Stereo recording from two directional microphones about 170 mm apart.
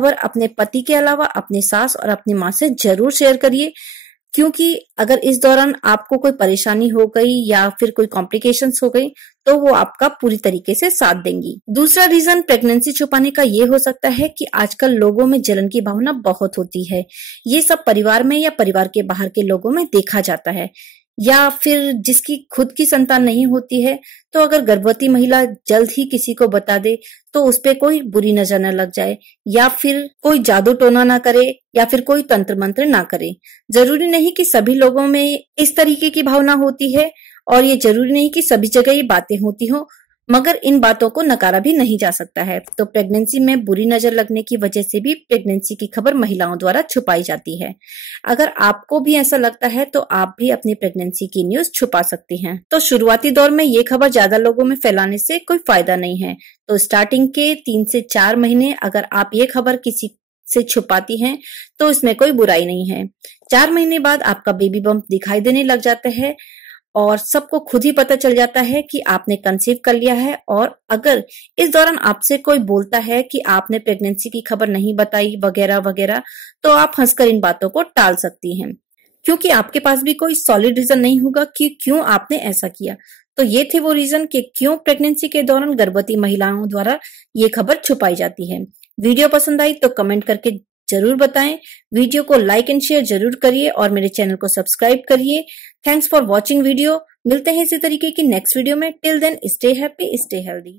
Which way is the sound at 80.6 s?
20° right (ahead or behind).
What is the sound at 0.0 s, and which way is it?
Speech, 20° right (ahead or behind).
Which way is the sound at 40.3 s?
20° right (ahead or behind).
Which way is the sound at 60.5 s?
20° right (ahead or behind).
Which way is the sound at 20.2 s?
20° right (ahead or behind).